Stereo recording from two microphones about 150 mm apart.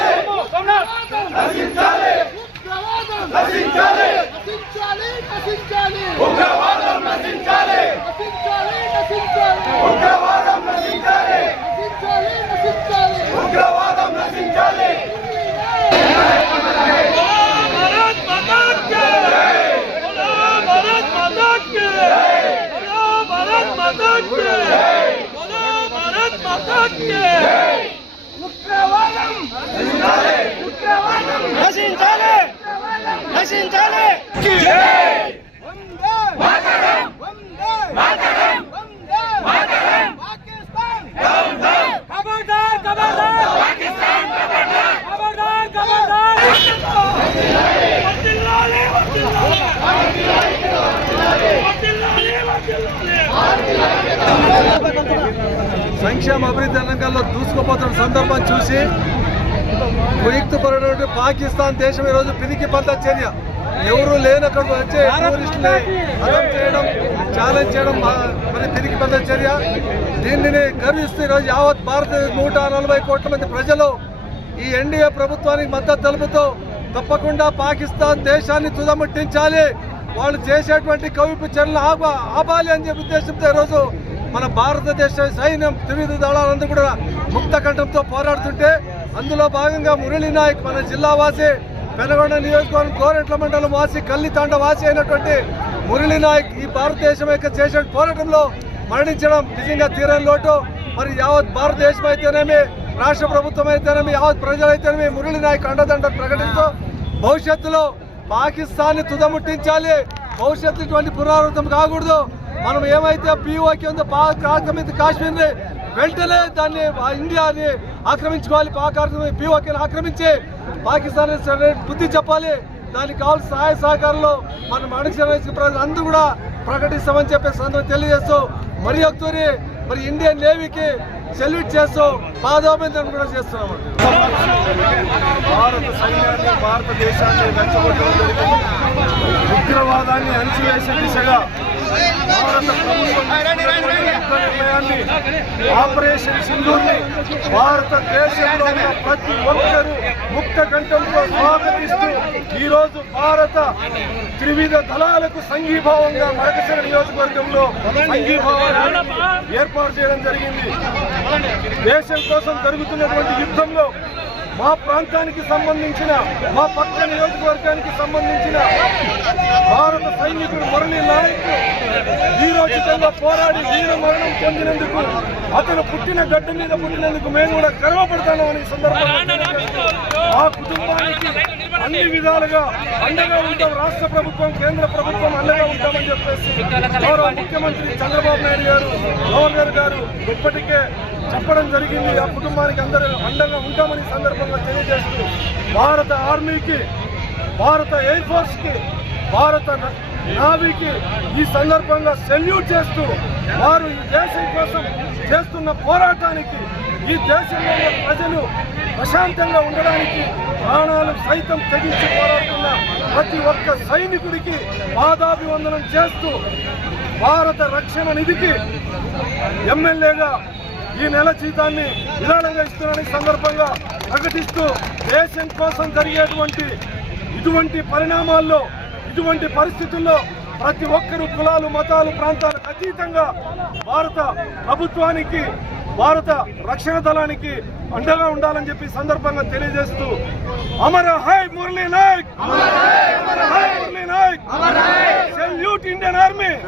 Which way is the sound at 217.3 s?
35° left (ahead or behind).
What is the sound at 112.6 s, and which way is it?
Speech, 5° right (ahead or behind).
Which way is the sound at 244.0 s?
Centre (ahead or behind).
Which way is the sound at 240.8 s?
Centre (ahead or behind).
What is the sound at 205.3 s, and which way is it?
Speech, 35° left (ahead or behind).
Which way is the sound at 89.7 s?
5° right (ahead or behind).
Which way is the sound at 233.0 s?
5° right (ahead or behind).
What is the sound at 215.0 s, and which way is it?
Speech, 30° left (ahead or behind).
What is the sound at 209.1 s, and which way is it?
Speech, 30° left (ahead or behind).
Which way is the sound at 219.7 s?
30° left (ahead or behind).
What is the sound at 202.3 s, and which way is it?
Speech, 30° left (ahead or behind).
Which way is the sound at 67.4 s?
5° right (ahead or behind).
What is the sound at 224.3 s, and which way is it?
Speech, 20° left (ahead or behind).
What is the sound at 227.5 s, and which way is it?
Speech, 30° left (ahead or behind).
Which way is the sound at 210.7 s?
35° left (ahead or behind).